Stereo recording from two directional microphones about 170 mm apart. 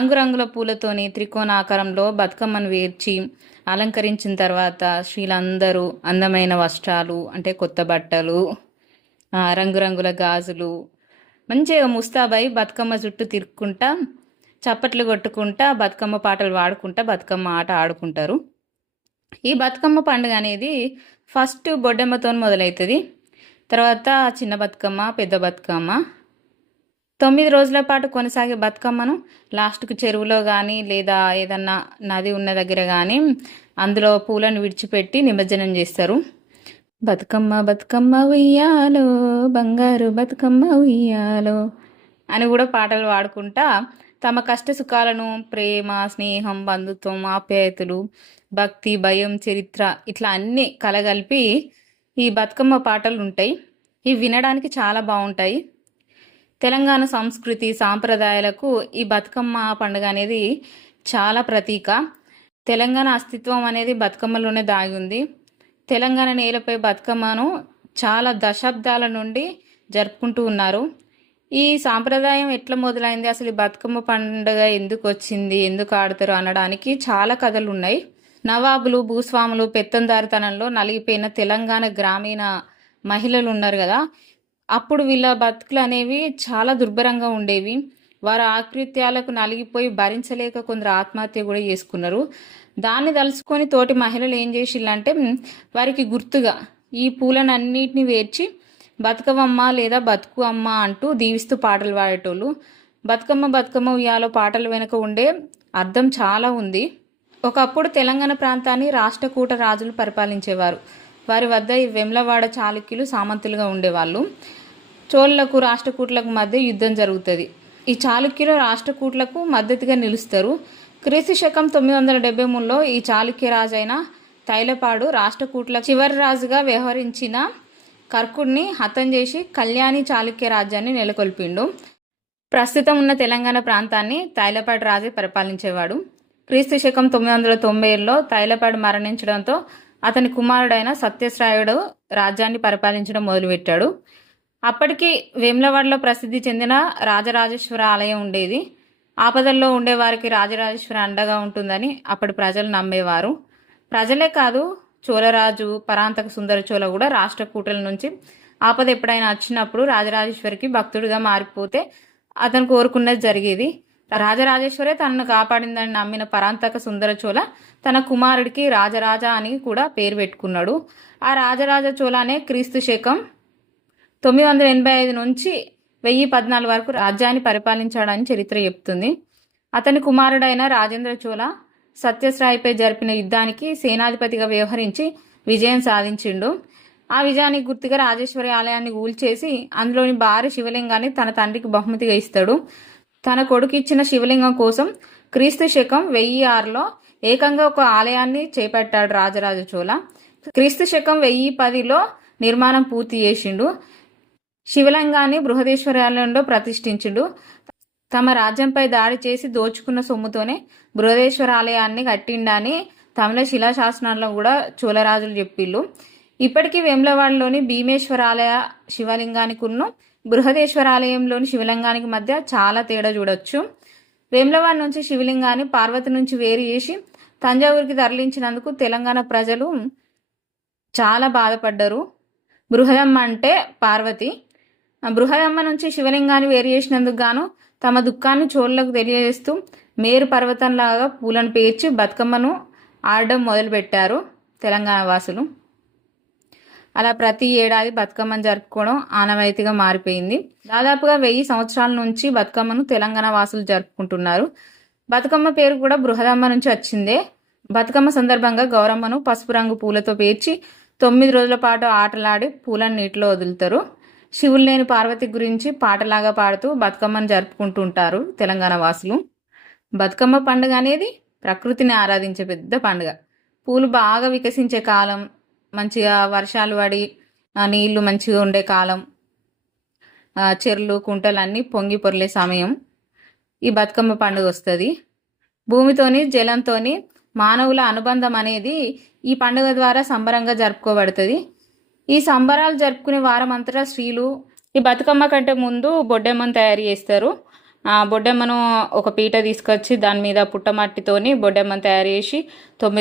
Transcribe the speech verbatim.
రంగురంగుల పూలతోని త్రికోణాకారంలో బతుకమ్మను వేర్చి అలంకరించిన తర్వాత స్త్రీలందరూ అందమైన వస్త్రాలు అంటే కొత్త బట్టలు, రంగురంగుల గాజులు, మంచిగా ముస్తాబై బతుకమ్మ చుట్టూ తిరుక్కుంటా చప్పట్లు కొట్టుకుంటా బతుకమ్మ పాటలు పాడుకుంటా బతుకమ్మ ఆట ఆడుకుంటారు. ఈ బతుకమ్మ పండుగ అనేది ఫస్ట్ బొడ్డమ్మతో మొదలవుతుంది. తర్వాత చిన్న బతుకమ్మ, పెద్ద బతుకమ్మ, తొమ్మిది రోజుల పాటు కొనసాగే బతుకమ్మను లాస్ట్కు చెరువులో కానీ లేదా ఏదన్నా నది ఉన్న దగ్గర కానీ అందులో పూలను విడిచిపెట్టి నిమజ్జనం చేస్తారు. బతుకమ్మ బతుకమ్మ ఉయ్యాలో బంగారు బతుకమ్మ ఉయ్యాలో అని కూడా పాటలు పాడుకుంటా తమ కష్ట సుఖాలను, ప్రేమ, స్నేహం, బంధుత్వం, ఆప్యాయతలు, భక్తి, భయం, చరిత్ర ఇట్లా అన్నీ కలగలిపి ఈ బతుకమ్మ పాటలు ఉంటాయి. ఇవి వినడానికి చాలా బాగుంటాయి. తెలంగాణ సంస్కృతి సాంప్రదాయాలకు ఈ బతుకమ్మ పండుగ అనేది చాలా ప్రతీక. తెలంగాణ అస్తిత్వం అనేది బతుకమ్మలోనే దాగి ఉంది. తెలంగాణ నేలపై బతుకమ్మను చాలా దశాబ్దాల నుండి జరుపుకుంటూ ఉన్నారు. ఈ సాంప్రదాయం ఎట్లా మొదలైంది, అసలు ఈ బతుకమ్మ పండుగ ఎందుకు వచ్చింది, ఎందుకు ఆడతారు అనడానికి చాలా కథలు ఉన్నాయి. నవాబులు, భూస్వాములు పెత్తందారితనంలో నలిగిపోయిన తెలంగాణ గ్రామీణ మహిళలు ఉన్నారు కదా, అప్పుడు వీళ్ళ బతుకులు అనేవి చాలా దుర్భరంగా ఉండేవి. వారు ఆకృత్యాలకు నలిగిపోయి భరించలేక కొందరు ఆత్మహత్య కూడా చేసుకున్నారు. దాన్ని తలుచుకొని తోటి మహిళలు ఏం చేసిల్లంటే వారికి గుర్తుగా ఈ పూలను అన్నిటిని వేర్చి బతుకమ్మ లేదా బతుకు అమ్మ అంటూ దీవిస్తూ పాటలు పాడేటోళ్ళు. బతుకమ్మ బతుకమ్మ ఉయ్యాలో పాటల వెనుక ఉండే అర్థం చాలా ఉంది. ఒకప్పుడు తెలంగాణ ప్రాంతాన్ని రాష్ట్రకూట రాజులు పరిపాలించేవారు. వారి వద్ద ఈ వెమ్లవాడ చాళుక్యులు సామంతులుగా ఉండేవాళ్ళు. చోళులకు రాష్ట్రకూట్లకు మధ్య యుద్ధం జరుగుతుంది. ఈ చాళుక్యులు రాష్ట్రకూట్లకు మద్దతుగా నిలుస్తారు. క్రీస్తు శకం తొమ్మిది వందల డెబ్బై మూడులో ఈ చాళుక్య రాజు అయిన తైలపాడు రాష్ట్రకూట్ల చివరి రాజుగా వ్యవహరించిన కర్కుడిని హతం చేసి కళ్యాణి చాళుక్య రాజ్యాన్ని నెలకొల్పిండు. ప్రస్తుతం ఉన్న తెలంగాణ ప్రాంతాన్ని తైలపాడు రాజే పరిపాలించేవాడు. క్రీస్తు శకం తొమ్మిది వందల తొంభై ఏడులో తైలపాడు మరణించడంతో అతని కుమారుడైన సత్యశ్రాయుడు రాజ్యాన్ని పరిపాలించడం మొదలుపెట్టాడు. అప్పటికి వేములవాడలో ప్రసిద్ధి చెందిన రాజరాజేశ్వర ఆలయం ఉండేది. ఆపదల్లో ఉండే వారికి రాజరాజేశ్వర అండగా ఉంటుందని అప్పటి ప్రజలు నమ్మేవారు. ప్రజలే కాదు, చోళరాజు పరాంతక సుందర చోళ కూడా రాష్ట్రకూటల నుంచి ఆపద ఎప్పుడైనా వచ్చినప్పుడు రాజరాజేశ్వరికి భక్తుడిగా మారిపోతే అతను కోరుకున్నది జరిగేది. రాజరాజేశ్వరే తనను కాపాడిందని నమ్మిన పరాంతక సుందరచోళ తన కుమారుడికి రాజరాజ అని కూడా పేరు పెట్టుకున్నాడు. ఆ రాజరాజ చోళనే క్రీస్తు శకం తొమ్మిది వందల ఎనభై ఐదు నుంచి వెయ్యి పద్నాలుగు వరకు రాజ్యాన్ని పరిపాలించాడని చరిత్ర చెప్తుంది. అతని కుమారుడైన రాజేంద్ర చోళ సత్యశ్రాయిపై జరిపిన యుద్ధానికి సేనాధిపతిగా వ్యవహరించి విజయం సాధించిండు. ఆ విజయానికి గుర్తుగా రాజేశ్వరి ఆలయాన్ని కూల్చేసి అందులోని భారీ శివలింగాన్ని తన తండ్రికి బహుమతిగా ఇస్తాడు. తన కొడుకు ఇచ్చిన శివలింగం కోసం క్రీస్తు శకం వెయ్యి ఆరులో ఏకంగా ఒక ఆలయాన్ని చేపట్టాడు రాజరాజ చోళ. క్రీస్తు శకం వెయ్యి పదిలో నిర్మాణం పూర్తి చేసిండు. శివలింగాన్ని బృహదేశ్వర ఆలయంలో ప్రతిష్ఠించిండు. తమ రాజ్యంపై దాడి చేసి దోచుకున్న సొమ్ముతోనే బృహదేశ్వర ఆలయాన్ని కట్టిండని తమిళ శిలాశాసనాల్లో కూడా చోళరాజులు చెప్పిళ్ళు. ఇప్పటికీ వేములవాడలోని భీమేశ్వర ఆలయ శివలింగానికి ఉన్న బృహదేశ్వర ఆలయంలోని శివలింగానికి మధ్య చాలా తేడా చూడొచ్చు. వేములవాడ నుంచి శివలింగాన్ని పార్వతి నుంచి వేరు చేసి తంజావూరుకి తరలించినందుకు తెలంగాణ ప్రజలు చాలా బాధపడ్డారు. బృహదమ్మ అంటే పార్వతి. బృహదమ్మ నుంచి శివలింగాన్ని వేరు చేసినందుకు గాను తమ దుఃఖాన్ని చోళ్ళకు తెలియజేస్తూ మేరు పర్వతంలాగా పూలను పేర్చి బతుకమ్మను ఆడడం మొదలుపెట్టారు తెలంగాణ వాసులు. అలా ప్రతి ఏడాది బతుకమ్మను జరుపుకోవడం ఆనవాయితీగా మారిపోయింది. దాదాపుగా వెయ్యి సంవత్సరాల నుంచి బతుకమ్మను తెలంగాణ వాసులు జరుపుకుంటున్నారు. బతుకమ్మ పేరు కూడా బృహదమ్మ నుంచి వచ్చిందే. బతుకమ్మ సందర్భంగా గౌరమ్మను పసుపు రంగు పూలతో పేర్చి తొమ్మిది రోజుల పాటు ఆటలాడి పూలను నీటిలో వదులుతారు. శివులు లేని పార్వతి గురించి పాటలాగా పాడుతూ బతుకమ్మను జరుపుకుంటుంటారు తెలంగాణ వాసులు. బతుకమ్మ పండుగ అనేది ప్రకృతిని ఆరాధించే పెద్ద పండుగ. పూలు బాగా వికసించే కాలం, మంచిగా వర్షాలు పడి నీళ్లు మంచిగా ఉండే కాలం, చెర్లు కుంటలు అన్నీ పొంగి పొర్లే సమయం ఈ బతుకమ్మ పండుగ వస్తుంది. భూమితోని జలంతోని మానవుల అనుబంధం అనేది ఈ పండుగ ద్వారా సంబరంగా జరుపుకోబడుతుంది. ఈ సంబరాలు జరుపుకునే వారం అంతటా స్త్రీలు ఈ బతుకమ్మ కంటే ముందు బొడ్డెమ్మను తయారు చేస్తారు. ఆ బొడ్డెమ్మను ఒక పీట తీసుకొచ్చి దాని మీద పుట్టమట్టితోని బొడ్డెమ్మను తయారు చేసి తొమ్మిది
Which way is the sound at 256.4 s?
15° right (ahead or behind).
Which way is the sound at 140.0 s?
10° right (ahead or behind).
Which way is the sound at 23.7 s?
15° right (ahead or behind).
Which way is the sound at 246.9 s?
15° right (ahead or behind).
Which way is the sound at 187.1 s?
15° right (ahead or behind).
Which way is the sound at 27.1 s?
15° right (ahead or behind).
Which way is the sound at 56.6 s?
15° right (ahead or behind).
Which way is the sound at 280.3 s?
15° right (ahead or behind).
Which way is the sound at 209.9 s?
15° right (ahead or behind).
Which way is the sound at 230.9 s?
15° right (ahead or behind).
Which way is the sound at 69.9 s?
15° right (ahead or behind).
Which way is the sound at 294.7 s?
5° right (ahead or behind).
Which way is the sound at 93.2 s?
20° right (ahead or behind).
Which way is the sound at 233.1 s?
15° right (ahead or behind).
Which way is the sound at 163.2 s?
15° right (ahead or behind).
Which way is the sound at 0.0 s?
15° right (ahead or behind).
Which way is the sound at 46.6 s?
15° right (ahead or behind).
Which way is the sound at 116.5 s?
20° right (ahead or behind).